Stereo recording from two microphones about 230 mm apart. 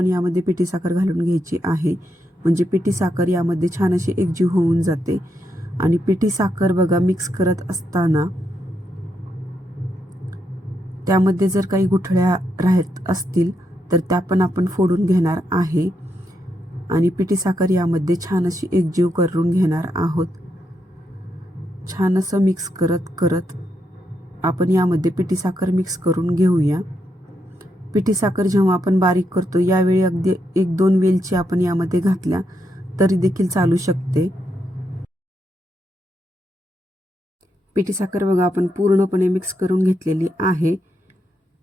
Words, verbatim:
यामध्ये पिठी साखर घालून घ्यायची आहे, म्हणजे पिठी साखर यामध्ये छान अशी एकजीव होऊन जाते। आणि पिठी साखर बघा मिक्स करत असताना त्यामध्ये जर काही गुठळ्या राहत असतील तर त्या पण आपण फोडून घेणार आहे आणि पिठी साखर यामध्ये छान अशी एकजीव करून घेणार आहोत। छान असं मिक्स करत करत आपण यामध्ये पिठी साखर मिक्स करून घेऊया। पिठी साखर जेव्हा आपण बारीक करतो यावेळी अगदी एक दोन वेलची आपण यामध्ये घातल्या तरी देखील चालू शकते। पिठी साखर बघा आपण पूर्णपणे मिक्स करून घेतलेली आहे।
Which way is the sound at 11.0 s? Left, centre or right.
Centre.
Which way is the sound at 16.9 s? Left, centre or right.
Centre.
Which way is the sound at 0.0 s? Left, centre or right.
Centre.